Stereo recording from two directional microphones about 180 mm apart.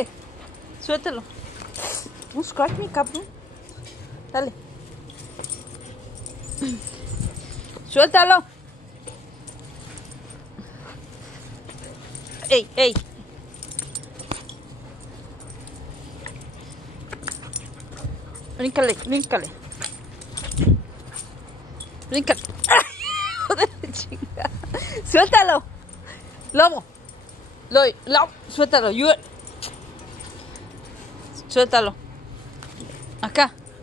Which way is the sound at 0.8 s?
5° left (ahead or behind).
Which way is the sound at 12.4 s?
Centre (ahead or behind).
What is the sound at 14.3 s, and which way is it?
Dog, 35° right (ahead or behind).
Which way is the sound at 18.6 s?
5° right (ahead or behind).